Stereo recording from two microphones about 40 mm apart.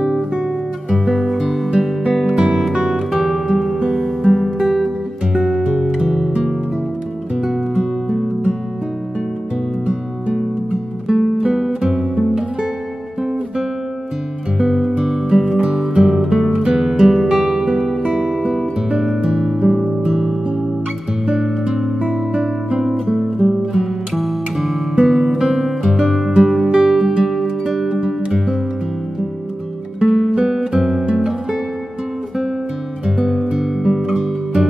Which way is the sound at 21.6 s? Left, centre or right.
Right.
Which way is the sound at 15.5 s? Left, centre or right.
Centre.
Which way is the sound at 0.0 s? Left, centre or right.
Centre.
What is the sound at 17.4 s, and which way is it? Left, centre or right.
Music, centre.